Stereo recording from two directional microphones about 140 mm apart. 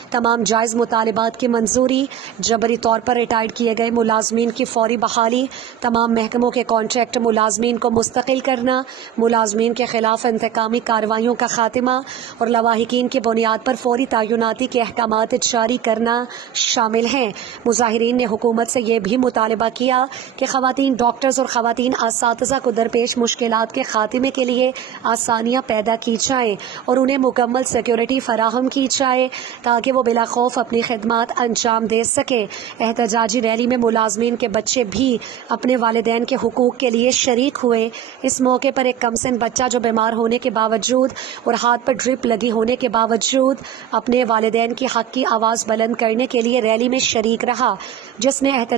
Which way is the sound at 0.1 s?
35° right (ahead or behind).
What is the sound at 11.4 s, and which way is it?
Speech, 45° right (ahead or behind).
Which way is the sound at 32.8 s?
35° right (ahead or behind).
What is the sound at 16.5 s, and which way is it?
A woman's voice, 35° right (ahead or behind).